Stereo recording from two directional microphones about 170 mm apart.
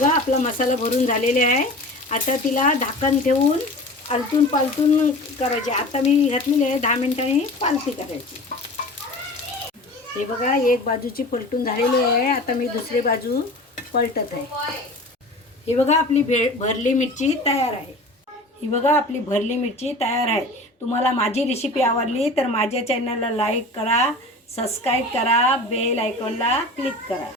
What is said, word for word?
आपला मसाला भरून झालेले आहे. आता तिला झाकण ठेवून आलटून पालटून करायचे. आता मी घातलेली आहे, दहा मिनिटांनी पालती करायची. हे बघा एक बाजूची पलटून झालेली आहे. आता मी दुसरी बाजू पलटत आहे. हे बघा आपली भे भरली मिरची तयार आहे. ही बघा आपली भरली मिरची तयार आहे. तुम्हाला माझी रेसिपी आवडली तर माझ्या चॅनलला लाईक करा, सबस्क्राईब करा, बेल आयकॉनला क्लिक करा.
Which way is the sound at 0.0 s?
45° left (ahead or behind).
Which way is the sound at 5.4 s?
40° left (ahead or behind).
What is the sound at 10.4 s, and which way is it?
Speech, 45° left (ahead or behind).